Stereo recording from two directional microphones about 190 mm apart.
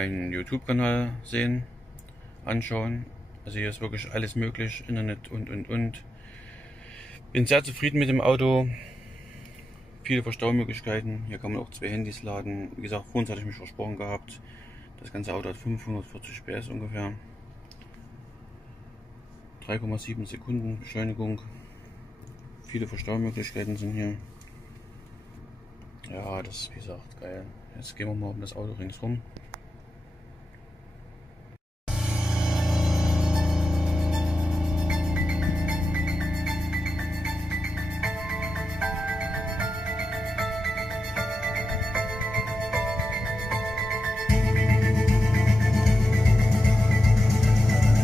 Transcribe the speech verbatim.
einen YouTube-Kanal sehen, anschauen. Also hier ist wirklich alles möglich, Internet und und und. Bin sehr zufrieden mit dem Auto. Viele Verstaumöglichkeiten. Hier kann man auch zwei Handys laden. Wie gesagt, vorhin hatte ich mich versprochen gehabt. Das ganze Auto hat fünfhundertvierzig P S ungefähr. drei Komma sieben Sekunden Beschleunigung. Viele Verstaumöglichkeiten sind hier. Ja, das ist wie gesagt geil. Jetzt gehen wir mal um das Auto ringsrum.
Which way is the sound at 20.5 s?
10° left (ahead or behind).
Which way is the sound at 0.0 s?
5° left (ahead or behind).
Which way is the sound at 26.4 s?
60° left (ahead or behind).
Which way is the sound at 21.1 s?
20° left (ahead or behind).